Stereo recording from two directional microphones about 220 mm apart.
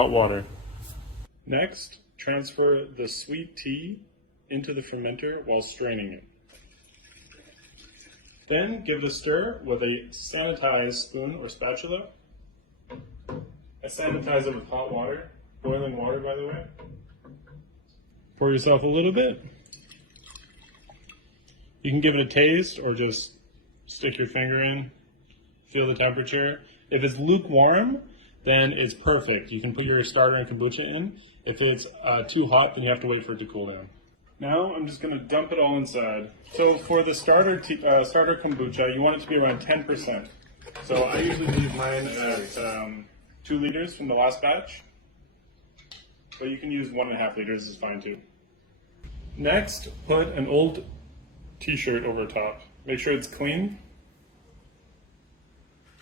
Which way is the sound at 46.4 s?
40° right (ahead or behind).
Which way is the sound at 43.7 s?
40° right (ahead or behind).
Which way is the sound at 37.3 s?
40° right (ahead or behind).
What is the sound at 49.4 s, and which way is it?
Speech, 45° right (ahead or behind).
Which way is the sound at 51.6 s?
40° right (ahead or behind).